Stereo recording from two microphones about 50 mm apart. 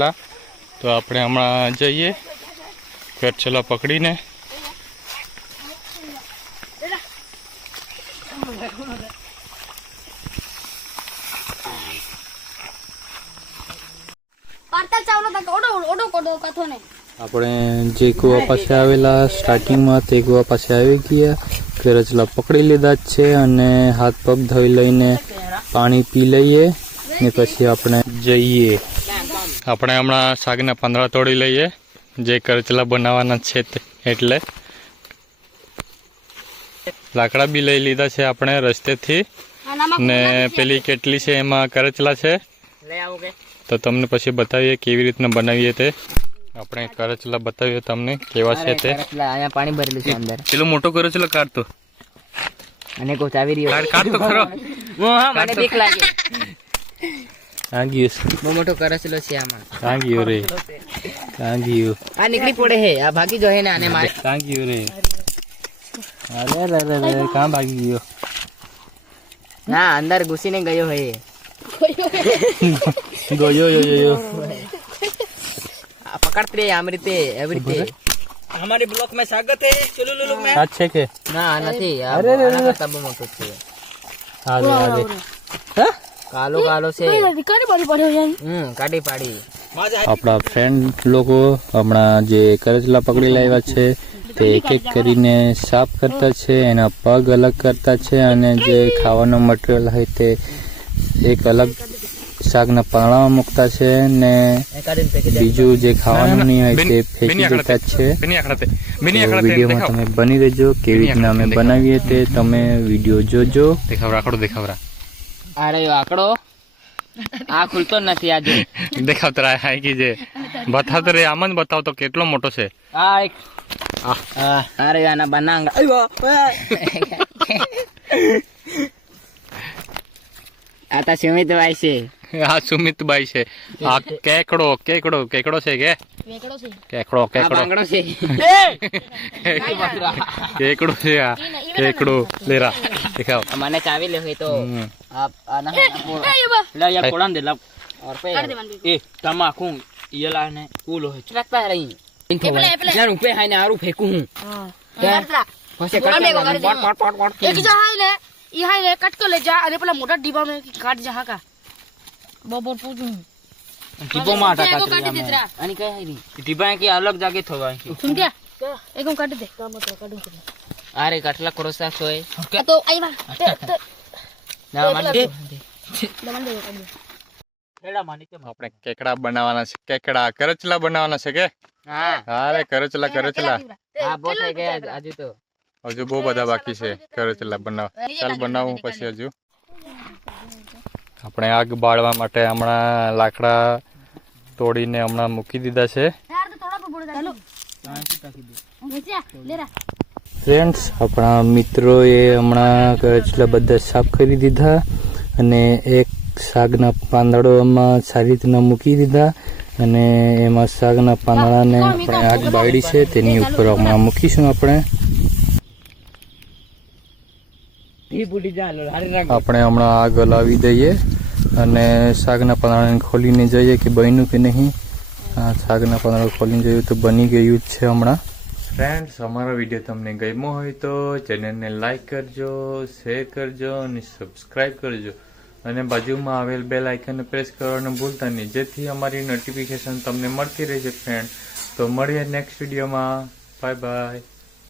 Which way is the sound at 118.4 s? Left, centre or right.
Centre.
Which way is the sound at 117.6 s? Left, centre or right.
Centre.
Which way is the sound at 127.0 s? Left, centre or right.
Centre.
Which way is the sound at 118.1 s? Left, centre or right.
Centre.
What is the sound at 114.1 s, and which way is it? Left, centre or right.
Speech, centre.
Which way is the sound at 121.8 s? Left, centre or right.
Left.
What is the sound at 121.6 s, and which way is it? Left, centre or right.
Speech, centre.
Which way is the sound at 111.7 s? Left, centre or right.
Right.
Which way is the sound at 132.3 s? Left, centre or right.
Centre.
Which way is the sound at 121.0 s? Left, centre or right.
Left.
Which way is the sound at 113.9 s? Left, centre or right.
Left.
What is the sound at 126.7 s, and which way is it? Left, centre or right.
Speech, centre.